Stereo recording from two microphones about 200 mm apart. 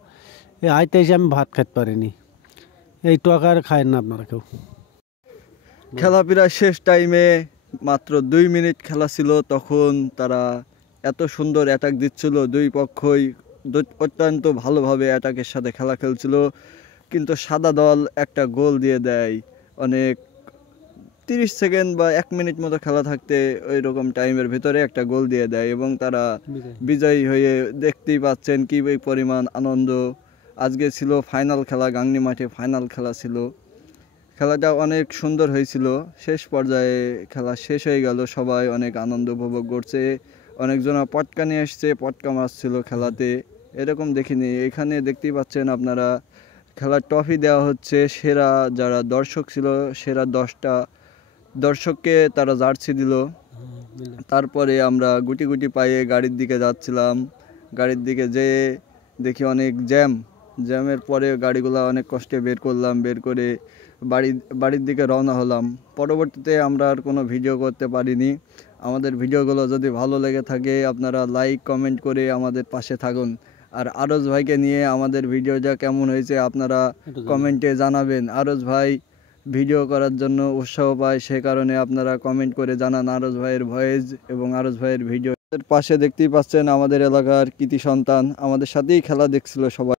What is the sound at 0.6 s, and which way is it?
A man's voice, 65° left (ahead or behind).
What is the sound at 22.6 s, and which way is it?
A man's voice, 20° left (ahead or behind).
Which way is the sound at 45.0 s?
25° left (ahead or behind).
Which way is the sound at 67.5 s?
20° left (ahead or behind).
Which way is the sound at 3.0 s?
65° left (ahead or behind).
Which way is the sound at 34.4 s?
20° left (ahead or behind).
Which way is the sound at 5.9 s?
25° left (ahead or behind).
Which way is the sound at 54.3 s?
25° left (ahead or behind).